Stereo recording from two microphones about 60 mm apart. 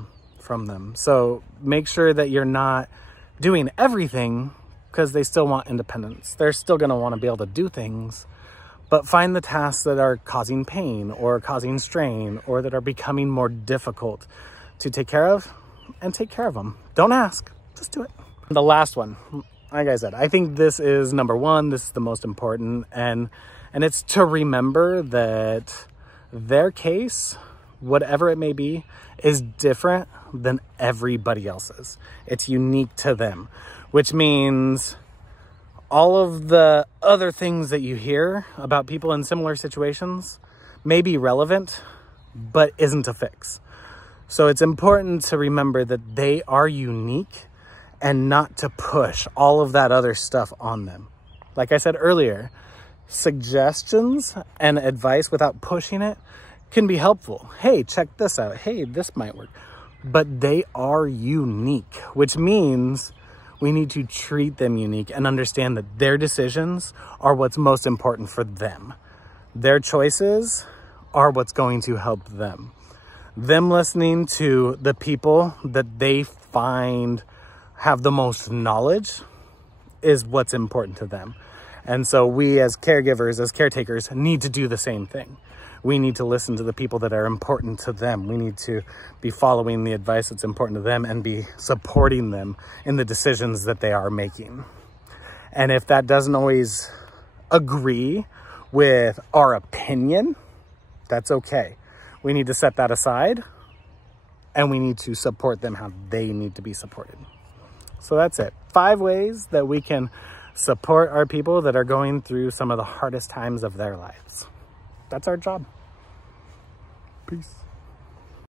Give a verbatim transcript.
from them. So make sure that you're not doing everything, because they still want independence. They're still going to want to be able to do things, but find the tasks that are causing pain or causing strain or that are becoming more difficult to take care of, and take care of them. Don't ask, just do it. The last one, like I said, I think this is number one. This is the most important, and and it's to remember that their case, whatever it may be, is different than everybody else's. It's unique to them, which means all of the other things that you hear about people in similar situations may be relevant, but isn't a fix. So it's important to remember that they are unique and not to push all of that other stuff on them. Like I said earlier, suggestions and advice without pushing it can be helpful. Hey, check this out. Hey, this might work. But they are unique, which means we need to treat them unique and understand that their decisions are what's most important for them. Their choices are what's going to help them. Them listening to the people that they find have the most knowledge is what's important to them. And so we as caregivers, as caretakers, need to do the same thing. We need to listen to the people that are important to them. We need to be following the advice that's important to them and be supporting them in the decisions that they are making. And if that doesn't always agree with our opinion, that's okay. We need to set that aside, and we need to support them how they need to be supported. So that's it. Five ways that we can support our people that are going through some of the hardest times of their lives. That's our job. Peace.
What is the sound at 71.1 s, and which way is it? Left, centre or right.
Speech, left.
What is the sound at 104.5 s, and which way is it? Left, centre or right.
Speech, left.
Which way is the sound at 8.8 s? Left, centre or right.
Left.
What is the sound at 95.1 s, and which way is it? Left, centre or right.
Speech, left.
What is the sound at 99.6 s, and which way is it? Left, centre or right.
Speech, left.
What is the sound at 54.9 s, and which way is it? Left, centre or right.
Speech, left.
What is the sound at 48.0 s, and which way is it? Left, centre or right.
Speech, left.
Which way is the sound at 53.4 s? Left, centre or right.
Left.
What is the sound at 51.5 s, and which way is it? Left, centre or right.
Speech, left.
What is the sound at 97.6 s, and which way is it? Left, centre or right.
Speech, left.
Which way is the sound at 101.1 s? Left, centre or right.
Left.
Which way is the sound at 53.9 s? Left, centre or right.
Left.